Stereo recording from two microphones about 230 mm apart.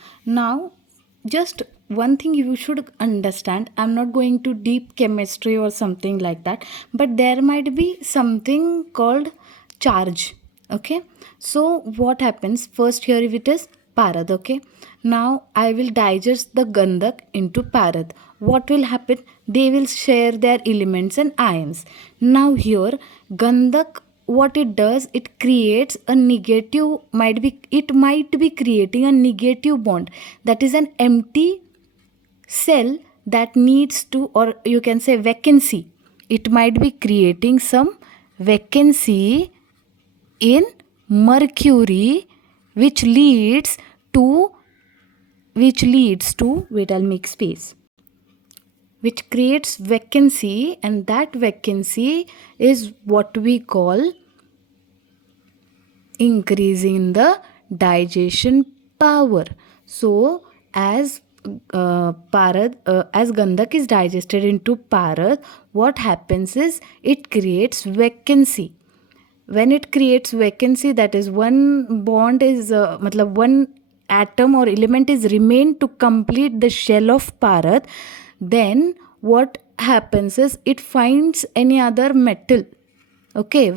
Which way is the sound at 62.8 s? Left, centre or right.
Right.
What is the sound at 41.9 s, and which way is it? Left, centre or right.
Speech, right.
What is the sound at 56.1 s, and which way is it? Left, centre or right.
A woman's voice, right.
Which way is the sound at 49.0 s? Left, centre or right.
Right.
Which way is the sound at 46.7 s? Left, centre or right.
Right.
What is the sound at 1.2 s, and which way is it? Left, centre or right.
A woman's voice, right.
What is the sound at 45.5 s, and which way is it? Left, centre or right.
Speech, right.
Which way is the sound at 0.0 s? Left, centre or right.
Right.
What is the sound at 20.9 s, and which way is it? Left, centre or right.
A woman's voice, right.